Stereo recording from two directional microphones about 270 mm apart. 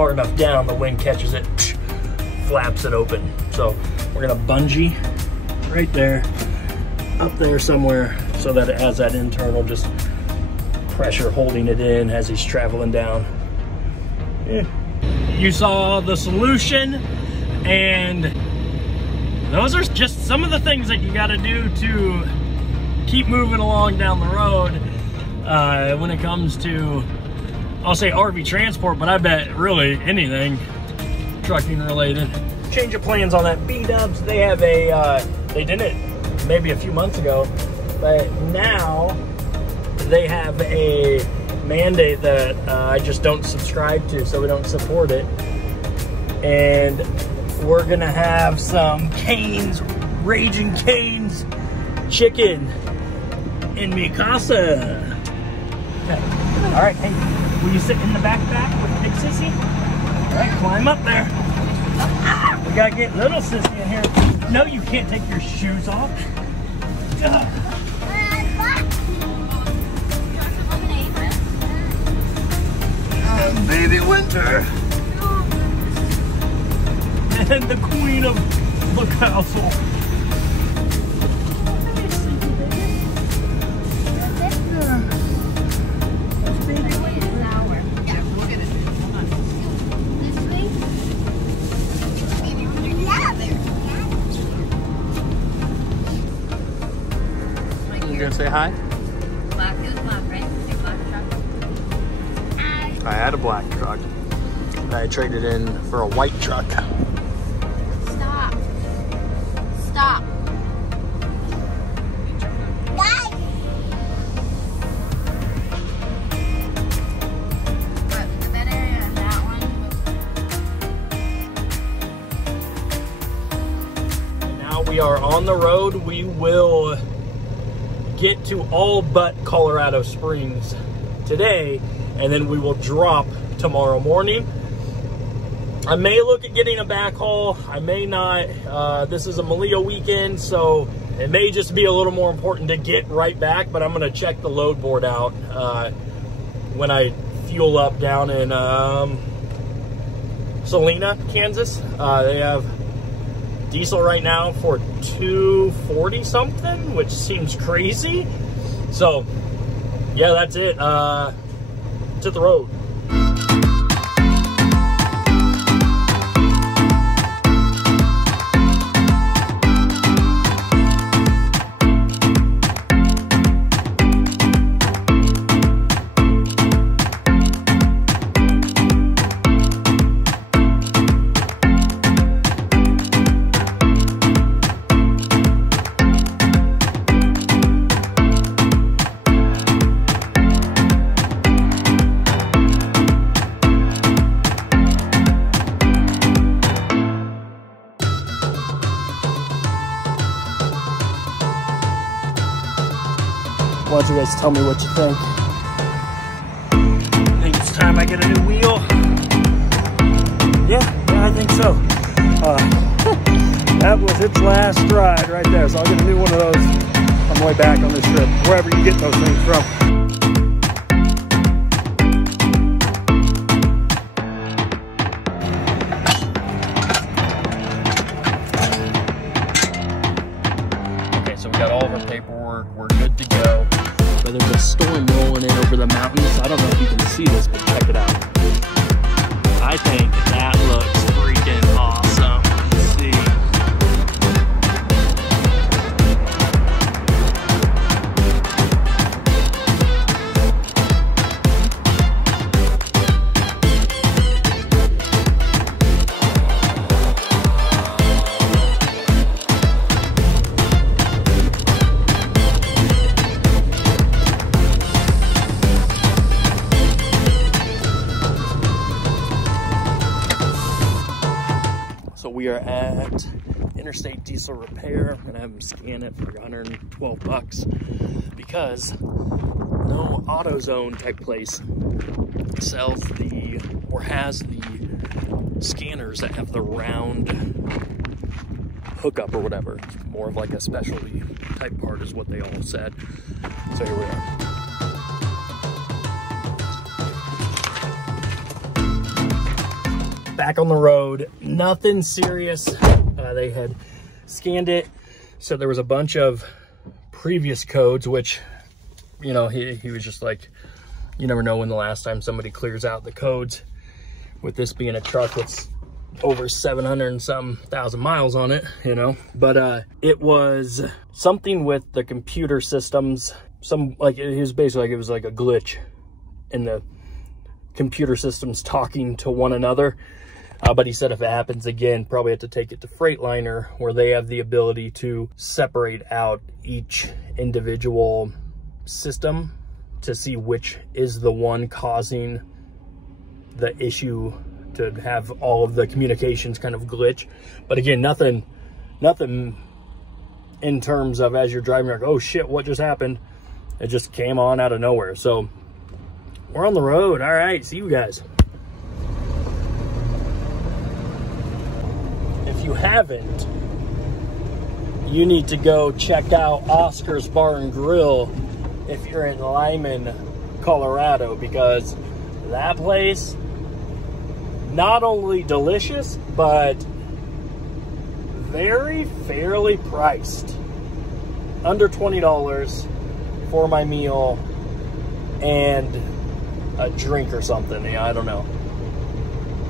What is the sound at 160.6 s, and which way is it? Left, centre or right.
Speech, centre.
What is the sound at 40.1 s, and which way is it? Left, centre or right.
Speech, centre.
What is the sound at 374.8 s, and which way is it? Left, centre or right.
Speech, centre.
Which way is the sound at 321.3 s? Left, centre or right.
Centre.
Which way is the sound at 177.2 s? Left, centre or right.
Centre.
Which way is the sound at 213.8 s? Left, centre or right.
Centre.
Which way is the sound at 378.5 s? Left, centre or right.
Centre.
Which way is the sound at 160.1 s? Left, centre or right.
Centre.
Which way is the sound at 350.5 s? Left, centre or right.
Centre.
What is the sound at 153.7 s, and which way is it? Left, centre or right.
A man's voice, centre.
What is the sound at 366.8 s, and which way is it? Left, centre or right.
Speech, right.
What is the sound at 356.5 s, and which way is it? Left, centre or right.
Speech, centre.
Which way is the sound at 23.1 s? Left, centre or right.
Centre.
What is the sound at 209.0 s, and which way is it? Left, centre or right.
Music, centre.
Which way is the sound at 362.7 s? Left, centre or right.
Centre.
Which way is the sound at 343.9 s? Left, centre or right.
Centre.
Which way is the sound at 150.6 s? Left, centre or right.
Centre.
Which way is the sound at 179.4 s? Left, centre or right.
Centre.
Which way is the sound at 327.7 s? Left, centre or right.
Centre.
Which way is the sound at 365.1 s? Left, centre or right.
Centre.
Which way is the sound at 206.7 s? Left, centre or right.
Centre.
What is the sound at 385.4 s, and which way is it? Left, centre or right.
Speech, centre.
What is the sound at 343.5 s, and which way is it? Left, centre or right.
A man's voice, centre.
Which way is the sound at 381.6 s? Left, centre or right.
Centre.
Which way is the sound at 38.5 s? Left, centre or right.
Centre.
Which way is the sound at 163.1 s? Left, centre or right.
Centre.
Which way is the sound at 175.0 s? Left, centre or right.
Centre.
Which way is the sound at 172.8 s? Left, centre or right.
Centre.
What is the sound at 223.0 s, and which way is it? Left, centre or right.
Music, centre.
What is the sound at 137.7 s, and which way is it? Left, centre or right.
A man's voice, centre.